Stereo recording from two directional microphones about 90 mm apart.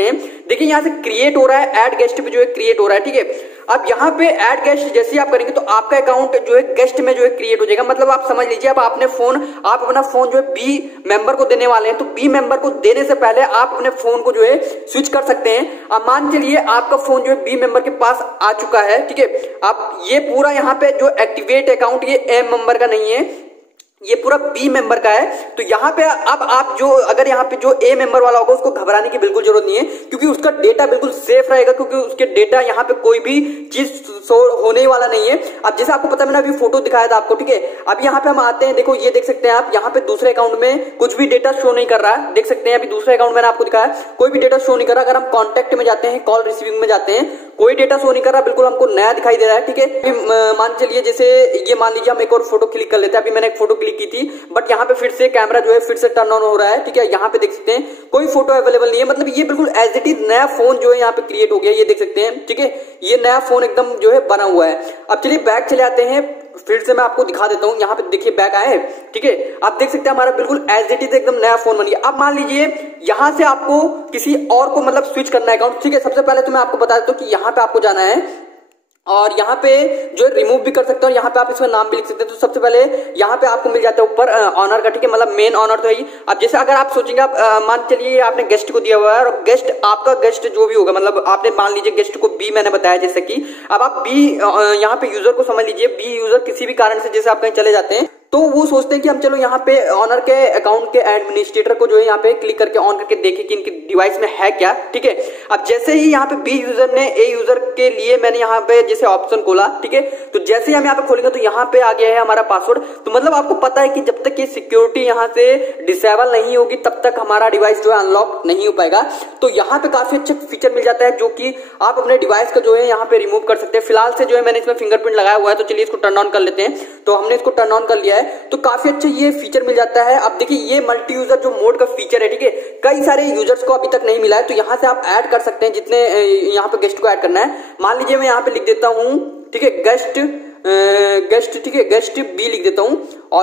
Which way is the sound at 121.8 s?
45° left (ahead or behind).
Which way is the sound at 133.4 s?
45° left (ahead or behind).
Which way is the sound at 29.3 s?
40° left (ahead or behind).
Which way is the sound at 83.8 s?
25° left (ahead or behind).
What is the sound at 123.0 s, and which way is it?
A woman's voice, 25° left (ahead or behind).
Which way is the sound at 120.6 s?
20° left (ahead or behind).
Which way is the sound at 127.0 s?
40° left (ahead or behind).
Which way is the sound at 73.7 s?
20° right (ahead or behind).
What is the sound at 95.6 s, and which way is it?
Speech, 20° left (ahead or behind).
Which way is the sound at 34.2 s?
40° left (ahead or behind).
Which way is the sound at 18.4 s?
10° right (ahead or behind).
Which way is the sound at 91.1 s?
25° left (ahead or behind).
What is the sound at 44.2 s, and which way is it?
Speech, 40° left (ahead or behind).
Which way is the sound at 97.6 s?
35° left (ahead or behind).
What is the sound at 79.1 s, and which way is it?
Speech, 55° left (ahead or behind).